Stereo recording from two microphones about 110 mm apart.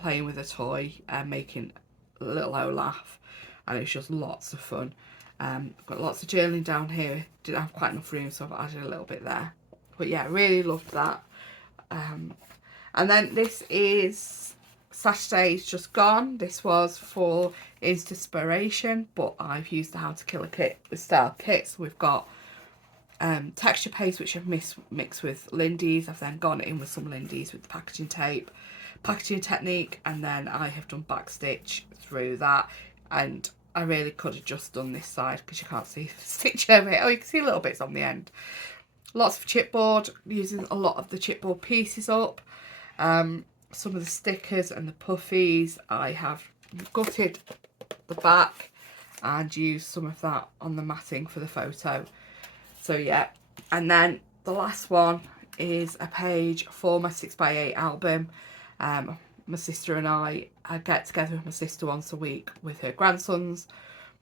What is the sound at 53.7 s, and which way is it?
Speech, 20° right (ahead or behind).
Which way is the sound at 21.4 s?
40° right (ahead or behind).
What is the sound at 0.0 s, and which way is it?
Speech, 40° right (ahead or behind).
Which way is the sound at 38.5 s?
25° right (ahead or behind).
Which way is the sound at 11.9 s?
40° right (ahead or behind).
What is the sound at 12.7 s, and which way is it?
Speech, 35° right (ahead or behind).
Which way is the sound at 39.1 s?
30° right (ahead or behind).